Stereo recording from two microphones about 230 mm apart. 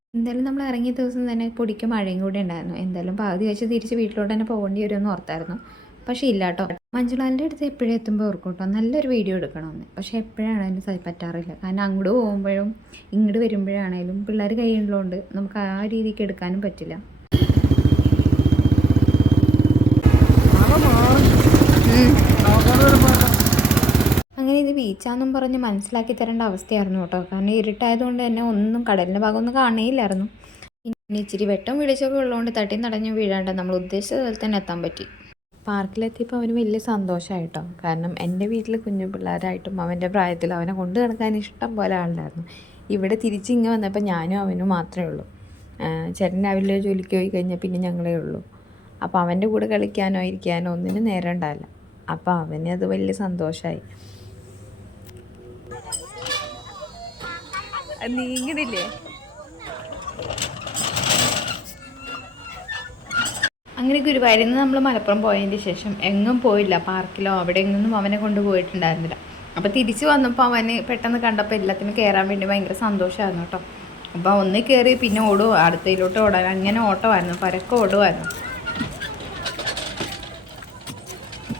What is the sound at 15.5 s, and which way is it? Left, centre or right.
A woman's voice, centre.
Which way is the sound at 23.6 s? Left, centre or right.
Centre.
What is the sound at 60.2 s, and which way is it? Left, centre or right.
Vehicle, left.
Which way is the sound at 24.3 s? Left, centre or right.
Centre.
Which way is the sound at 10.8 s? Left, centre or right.
Centre.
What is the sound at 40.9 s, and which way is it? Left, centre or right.
A woman's voice, centre.